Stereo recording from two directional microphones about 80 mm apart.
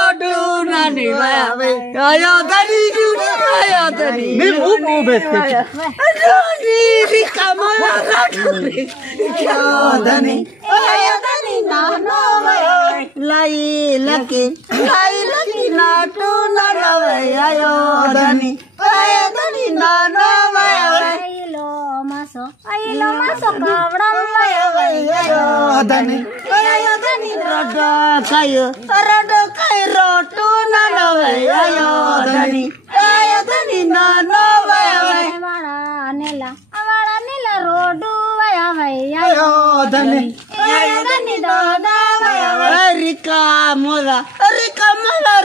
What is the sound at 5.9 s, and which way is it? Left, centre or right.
Speech, centre.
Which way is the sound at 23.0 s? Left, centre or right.
Left.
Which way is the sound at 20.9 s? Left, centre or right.
Left.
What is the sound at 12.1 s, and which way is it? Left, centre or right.
Speech, left.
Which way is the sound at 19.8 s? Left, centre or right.
Centre.